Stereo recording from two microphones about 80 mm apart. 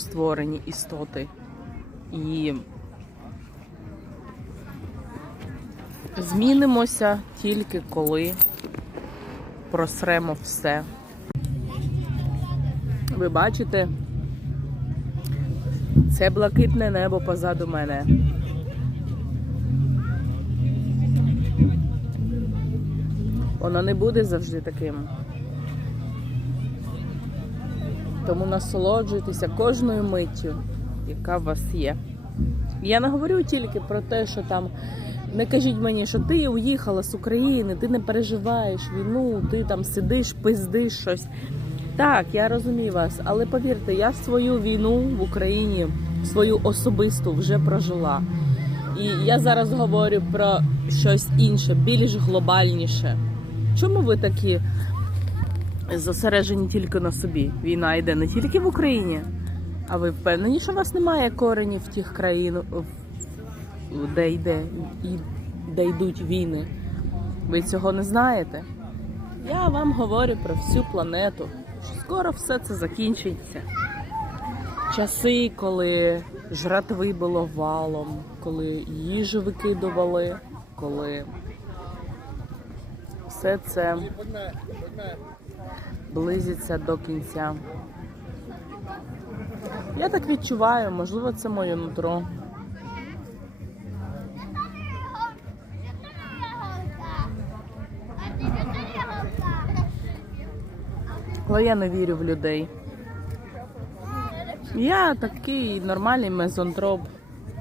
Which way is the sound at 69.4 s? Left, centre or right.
Right.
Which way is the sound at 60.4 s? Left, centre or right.
Right.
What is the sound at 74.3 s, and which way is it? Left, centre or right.
Children playing, right.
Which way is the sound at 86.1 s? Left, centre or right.
Right.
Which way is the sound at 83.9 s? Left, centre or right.
Right.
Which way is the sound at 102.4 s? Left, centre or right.
Right.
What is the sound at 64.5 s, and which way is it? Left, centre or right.
Speech, right.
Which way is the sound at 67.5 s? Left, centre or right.
Right.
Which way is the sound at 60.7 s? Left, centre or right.
Right.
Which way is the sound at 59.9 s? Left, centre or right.
Right.